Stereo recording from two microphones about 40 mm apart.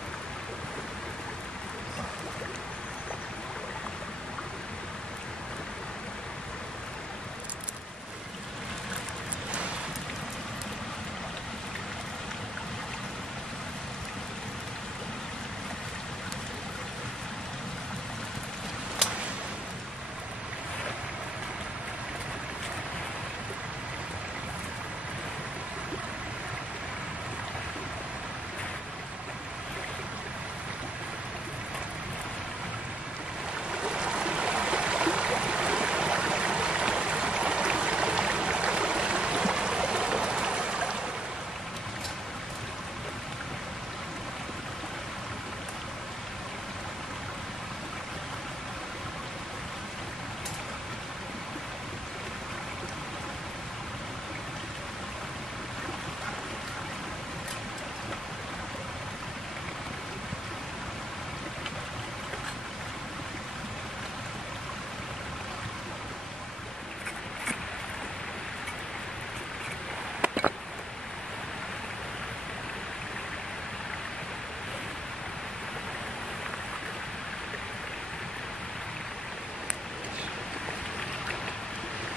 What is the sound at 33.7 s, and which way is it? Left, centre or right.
Stream, right.